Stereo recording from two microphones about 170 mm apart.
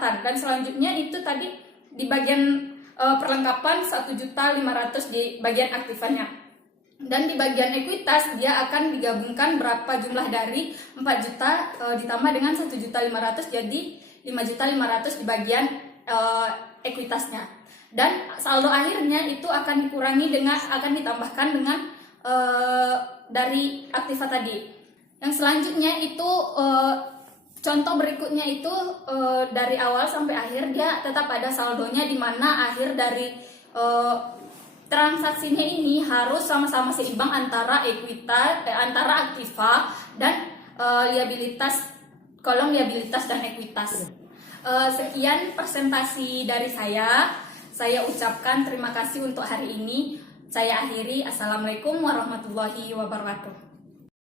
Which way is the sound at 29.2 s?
15° left (ahead or behind).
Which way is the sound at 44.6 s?
20° left (ahead or behind).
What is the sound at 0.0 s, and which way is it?
A woman's voice, 15° left (ahead or behind).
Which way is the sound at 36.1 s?
15° left (ahead or behind).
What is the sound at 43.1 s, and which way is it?
A woman's voice, 15° left (ahead or behind).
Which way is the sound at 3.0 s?
15° left (ahead or behind).